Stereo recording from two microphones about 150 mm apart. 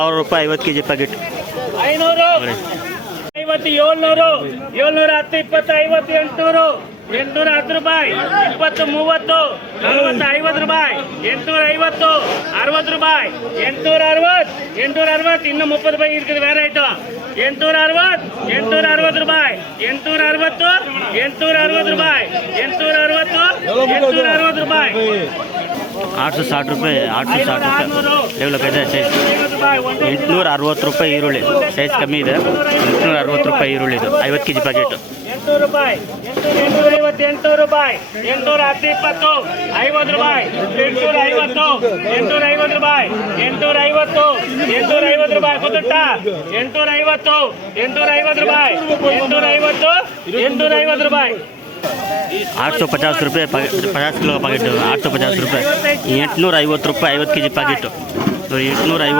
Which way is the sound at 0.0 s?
15° right (ahead or behind).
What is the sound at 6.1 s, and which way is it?
A man's voice, 20° right (ahead or behind).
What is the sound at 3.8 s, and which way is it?
Speech, 20° right (ahead or behind).